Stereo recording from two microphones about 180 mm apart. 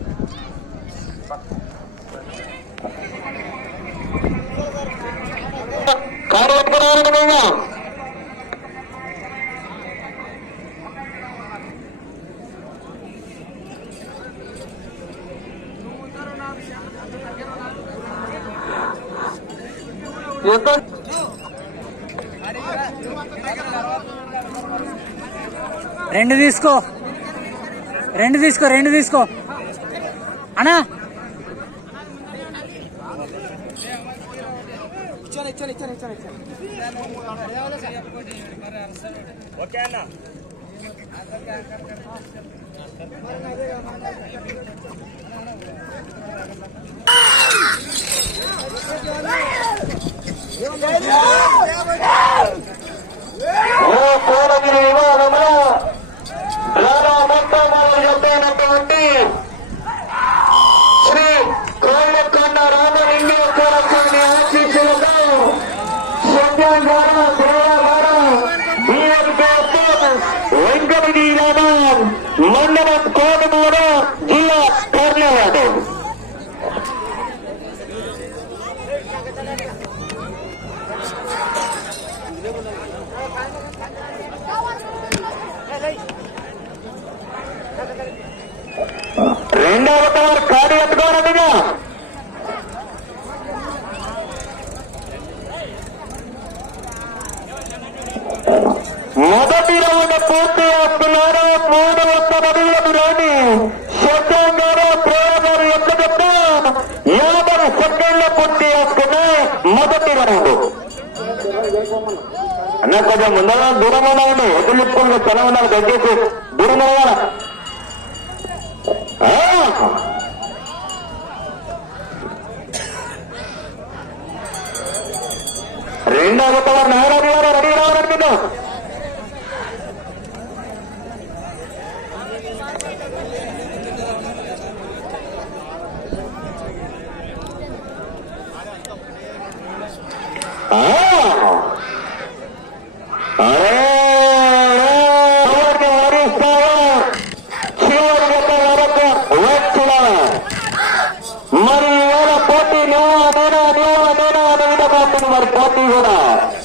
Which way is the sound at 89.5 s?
40° right (ahead or behind).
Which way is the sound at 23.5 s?
50° left (ahead or behind).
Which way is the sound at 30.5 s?
10° right (ahead or behind).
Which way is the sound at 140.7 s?
40° right (ahead or behind).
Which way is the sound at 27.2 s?
20° right (ahead or behind).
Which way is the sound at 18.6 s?
30° left (ahead or behind).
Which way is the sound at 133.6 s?
35° right (ahead or behind).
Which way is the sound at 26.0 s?
15° right (ahead or behind).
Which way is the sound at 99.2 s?
40° right (ahead or behind).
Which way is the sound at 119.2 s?
45° right (ahead or behind).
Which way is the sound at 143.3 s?
40° right (ahead or behind).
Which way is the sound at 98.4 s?
35° right (ahead or behind).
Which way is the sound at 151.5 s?
35° right (ahead or behind).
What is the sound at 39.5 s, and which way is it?
Speech, 65° right (ahead or behind).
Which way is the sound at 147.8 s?
40° right (ahead or behind).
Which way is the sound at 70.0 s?
45° right (ahead or behind).